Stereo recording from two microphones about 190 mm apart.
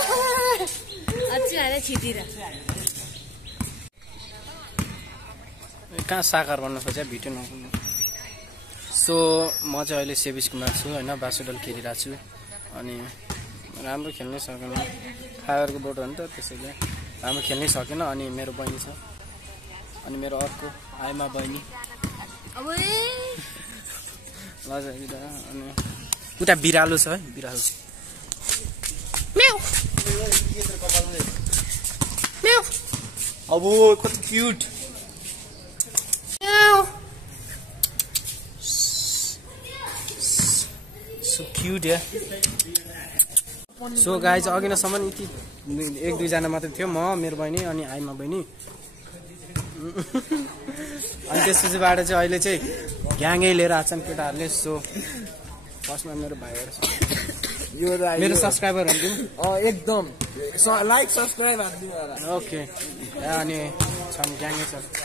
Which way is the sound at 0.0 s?
15° right (ahead or behind).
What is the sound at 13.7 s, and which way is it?
Speech, centre (ahead or behind).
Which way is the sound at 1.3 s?
50° left (ahead or behind).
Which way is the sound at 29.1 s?
5° right (ahead or behind).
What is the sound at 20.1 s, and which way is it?
Speech, 30° left (ahead or behind).